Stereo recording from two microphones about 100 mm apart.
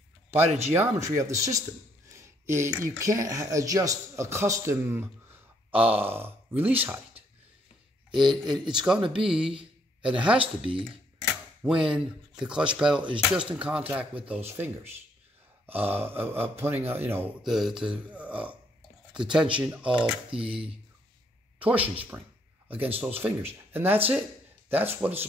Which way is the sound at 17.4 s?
5° right (ahead or behind).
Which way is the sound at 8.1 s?
Centre (ahead or behind).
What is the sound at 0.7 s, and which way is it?
Speech, 30° right (ahead or behind).